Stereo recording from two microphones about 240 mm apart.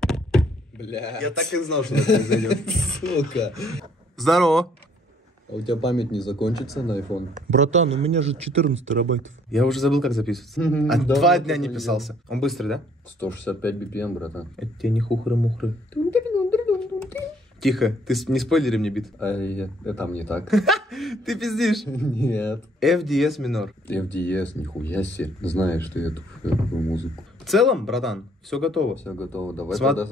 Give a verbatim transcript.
Бля. Я так и знал, что это произойдет. Сука. Здорово. А у тебя память не закончится на iPhone? Братан, у меня же четырнадцать терабайтов. Я уже забыл, как записываться. А два дня не писался. Он быстрый, да? сто шестьдесят пять би пи эм, братан. Это тебе не хухры-мухры. Тихо, ты не спойлери мне бит. А это там не так. Ты пиздишь? Нет. эф ди эс минор. эф ди эс, нихуя себе. Знаешь ты эту, эту музыку. В целом, братан, все готово. Все готово, давай.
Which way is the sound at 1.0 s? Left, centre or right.
Centre.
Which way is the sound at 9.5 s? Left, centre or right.
Centre.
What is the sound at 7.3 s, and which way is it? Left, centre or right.
A man's voice, right.